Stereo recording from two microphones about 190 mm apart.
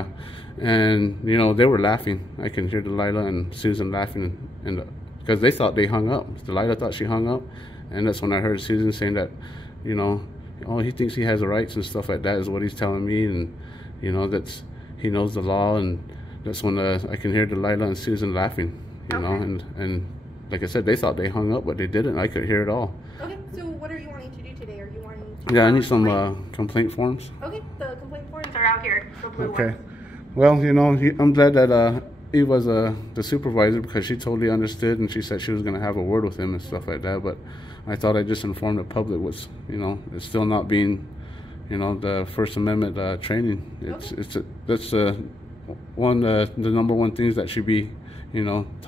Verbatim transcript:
And, you know, they were laughing. I can hear Delilah and Susan laughing, and because they thought they hung up. Delilah thought she hung up. And that's when I heard Susan saying that, you know, oh, he thinks he has the rights and stuff like that is what he's telling me. And, you know, that's, he knows the law. And that's when uh, I can hear Delilah and Susan laughing, you okay. know. And, and like I said, they thought they hung up, but they didn't. I could hear it all. Okay, so what are you wanting to do today? Are you wanting to... Yeah, I need some uh, complaint forms. Okay, the complaint forms are out here. The blue okay. ones. Well, you know, he, I'm glad that uh, Eve was uh, the supervisor, because she totally understood, and she said she was going to have a word with him and stuff like that. But I thought I'd just inform the public what's, you know, it's still not being, you know, the First Amendment uh, training. It's, okay. it's a, that's uh, one uh, the number one things that should be, you know,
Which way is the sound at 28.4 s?
35° left (ahead or behind).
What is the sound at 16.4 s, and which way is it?
Speech, 25° left (ahead or behind).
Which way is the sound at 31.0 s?
20° left (ahead or behind).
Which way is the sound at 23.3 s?
Centre (ahead or behind).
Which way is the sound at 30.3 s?
5° right (ahead or behind).